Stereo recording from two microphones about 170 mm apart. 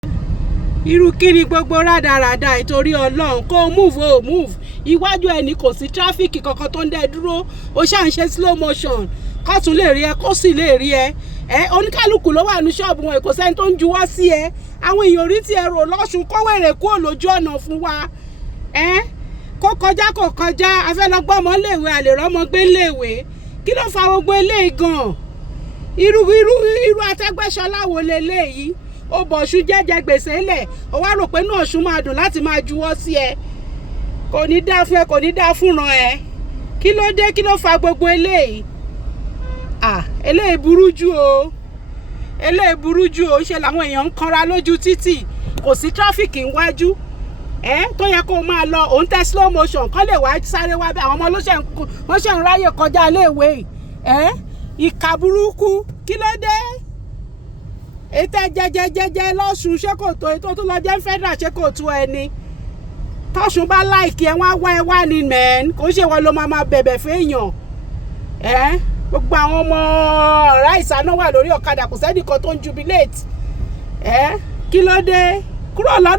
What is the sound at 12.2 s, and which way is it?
Speech, 15° left (ahead or behind).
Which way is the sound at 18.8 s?
35° left (ahead or behind).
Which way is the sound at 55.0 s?
Centre (ahead or behind).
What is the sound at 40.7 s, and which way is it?
Speech, 10° right (ahead or behind).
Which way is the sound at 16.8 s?
Centre (ahead or behind).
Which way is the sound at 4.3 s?
5° right (ahead or behind).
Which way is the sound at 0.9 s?
10° right (ahead or behind).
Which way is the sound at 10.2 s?
10° right (ahead or behind).